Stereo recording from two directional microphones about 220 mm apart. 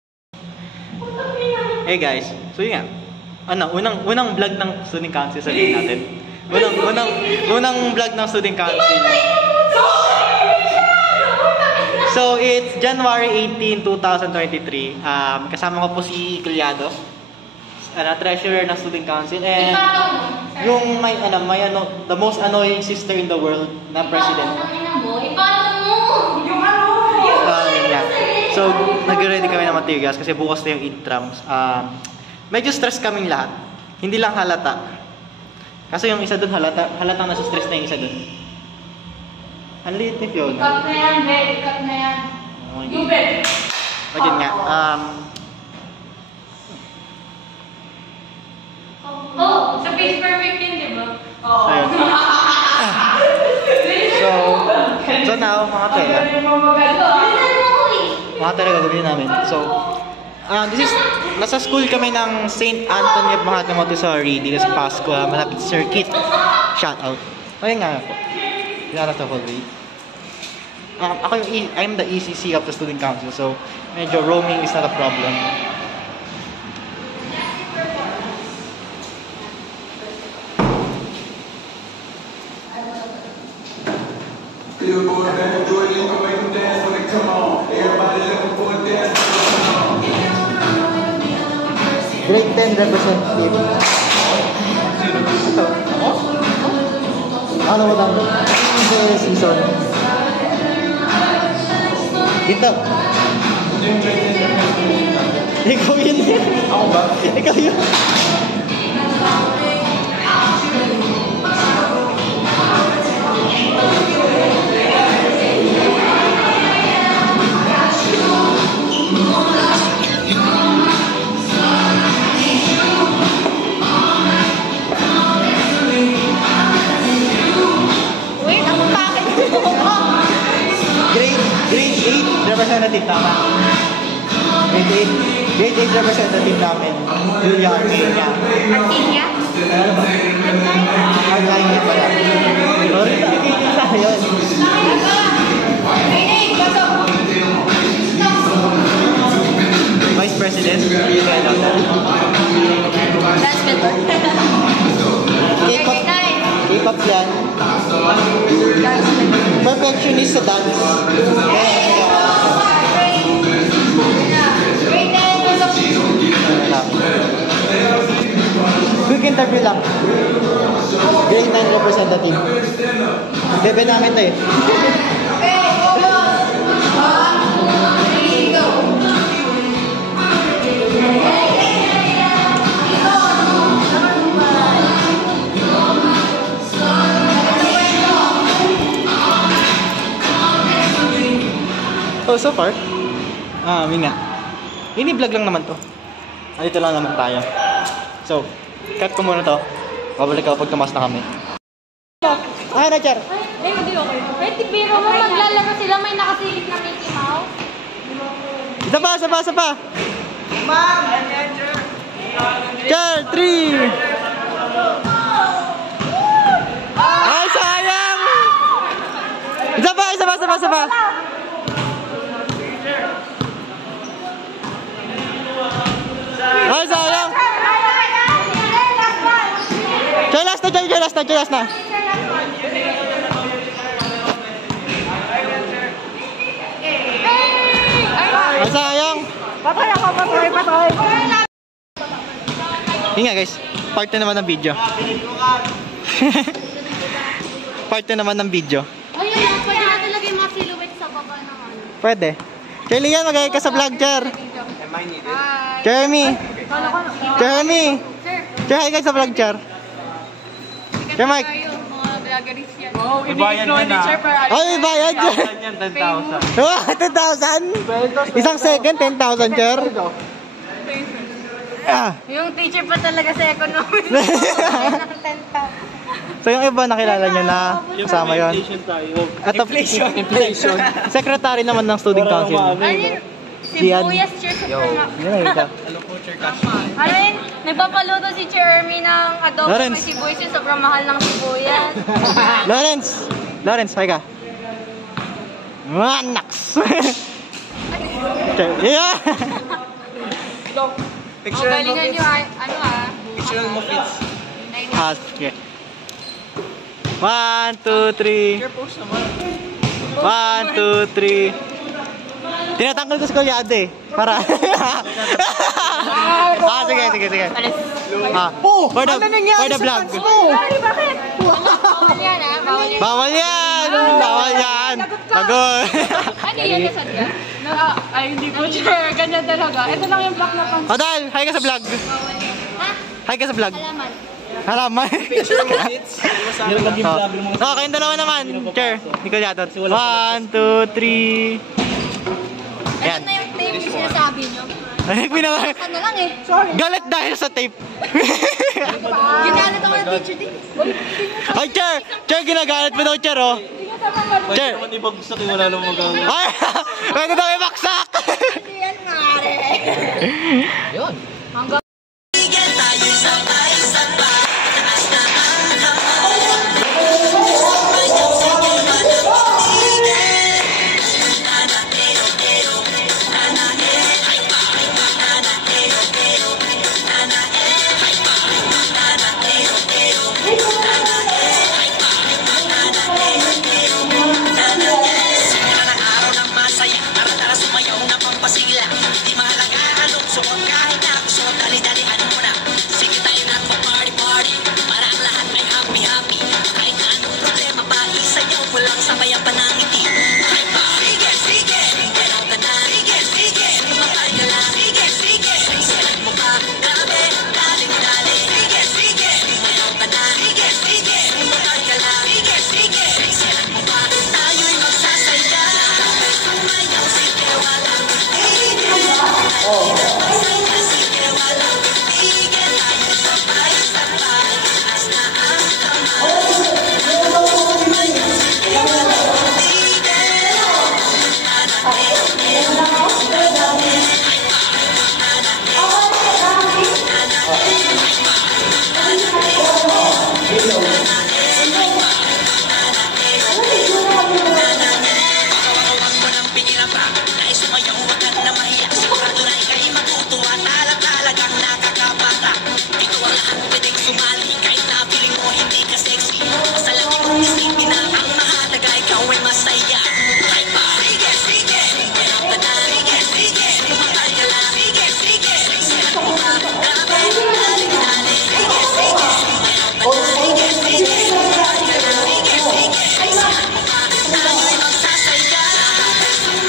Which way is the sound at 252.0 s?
5° left (ahead or behind).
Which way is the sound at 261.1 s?
Centre (ahead or behind).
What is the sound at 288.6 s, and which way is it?
Speech, 15° left (ahead or behind).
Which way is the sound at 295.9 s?
5° right (ahead or behind).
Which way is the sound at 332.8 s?
5° left (ahead or behind).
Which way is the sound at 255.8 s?
Centre (ahead or behind).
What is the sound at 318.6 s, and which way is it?
A man's voice, 40° right (ahead or behind).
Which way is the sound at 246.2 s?
Centre (ahead or behind).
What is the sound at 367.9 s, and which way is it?
Music, 55° left (ahead or behind).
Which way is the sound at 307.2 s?
5° right (ahead or behind).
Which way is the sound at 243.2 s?
Centre (ahead or behind).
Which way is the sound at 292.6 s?
5° right (ahead or behind).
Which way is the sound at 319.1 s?
50° right (ahead or behind).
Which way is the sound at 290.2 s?
15° left (ahead or behind).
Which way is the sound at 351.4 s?
5° right (ahead or behind).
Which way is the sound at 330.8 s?
Centre (ahead or behind).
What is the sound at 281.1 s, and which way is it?
Speech, 5° right (ahead or behind).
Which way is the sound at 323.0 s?
5° left (ahead or behind).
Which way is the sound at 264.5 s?
Centre (ahead or behind).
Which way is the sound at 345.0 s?
5° left (ahead or behind).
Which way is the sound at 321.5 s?
45° right (ahead or behind).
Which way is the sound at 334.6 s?
10° left (ahead or behind).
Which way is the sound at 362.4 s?
55° left (ahead or behind).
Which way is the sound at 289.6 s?
5° right (ahead or behind).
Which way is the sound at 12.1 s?
5° left (ahead or behind).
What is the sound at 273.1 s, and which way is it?
Speech, 10° left (ahead or behind).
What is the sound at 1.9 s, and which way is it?
A man's voice, 5° left (ahead or behind).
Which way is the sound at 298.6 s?
10° right (ahead or behind).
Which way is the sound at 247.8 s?
Centre (ahead or behind).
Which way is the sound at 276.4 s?
5° right (ahead or behind).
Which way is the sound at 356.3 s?
5° left (ahead or behind).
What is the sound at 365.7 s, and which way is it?
Music, 55° left (ahead or behind).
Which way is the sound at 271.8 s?
5° right (ahead or behind).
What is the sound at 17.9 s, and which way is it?
A man's voice, 10° right (ahead or behind).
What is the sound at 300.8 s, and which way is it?
Speech, 20° right (ahead or behind).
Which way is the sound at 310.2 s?
5° right (ahead or behind).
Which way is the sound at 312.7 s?
5° right (ahead or behind).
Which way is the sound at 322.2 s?
15° left (ahead or behind).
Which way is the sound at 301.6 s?
5° left (ahead or behind).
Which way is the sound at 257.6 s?
Centre (ahead or behind).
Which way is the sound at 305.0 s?
5° right (ahead or behind).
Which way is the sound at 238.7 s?
5° right (ahead or behind).